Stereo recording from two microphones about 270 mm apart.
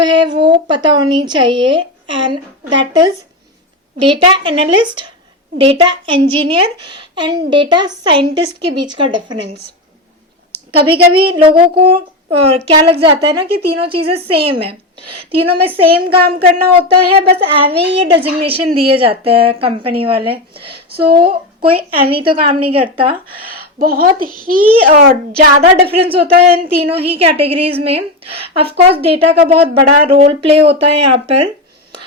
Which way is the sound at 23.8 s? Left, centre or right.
Right.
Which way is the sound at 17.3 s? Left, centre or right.
Centre.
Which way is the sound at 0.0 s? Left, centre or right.
Centre.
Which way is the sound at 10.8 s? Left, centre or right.
Centre.